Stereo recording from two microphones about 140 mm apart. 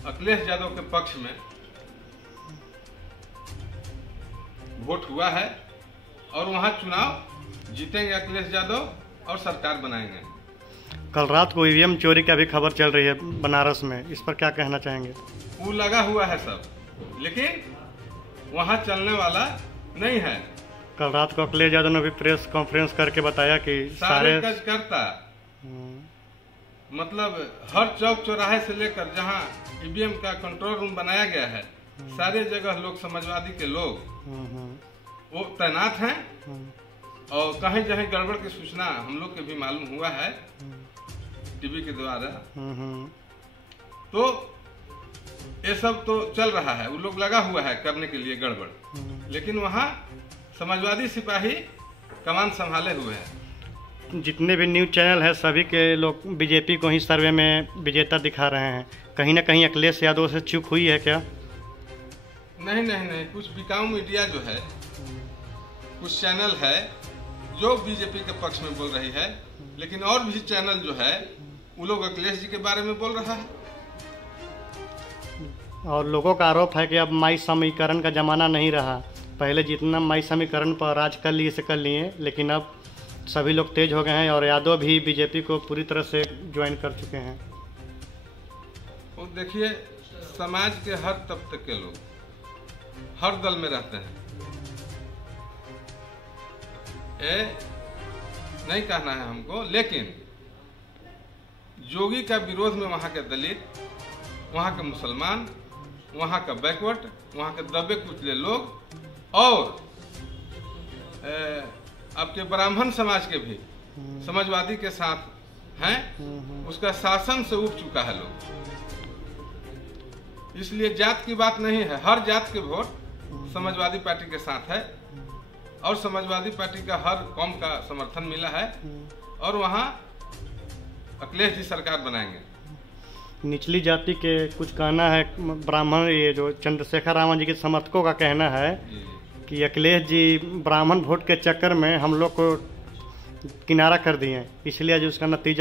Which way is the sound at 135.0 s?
5° right (ahead or behind).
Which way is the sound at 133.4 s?
5° right (ahead or behind).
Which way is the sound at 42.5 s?
15° right (ahead or behind).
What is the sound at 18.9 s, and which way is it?
A man's voice, 15° right (ahead or behind).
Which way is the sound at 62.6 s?
5° left (ahead or behind).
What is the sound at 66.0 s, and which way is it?
A man's voice, 10° right (ahead or behind).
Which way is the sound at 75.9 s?
5° left (ahead or behind).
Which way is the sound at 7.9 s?
5° right (ahead or behind).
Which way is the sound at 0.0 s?
Centre (ahead or behind).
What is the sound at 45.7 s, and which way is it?
Speech, centre (ahead or behind).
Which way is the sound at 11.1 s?
15° right (ahead or behind).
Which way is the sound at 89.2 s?
10° right (ahead or behind).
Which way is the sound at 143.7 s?
15° right (ahead or behind).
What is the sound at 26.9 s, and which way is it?
A man's voice, 5° left (ahead or behind).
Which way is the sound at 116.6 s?
Centre (ahead or behind).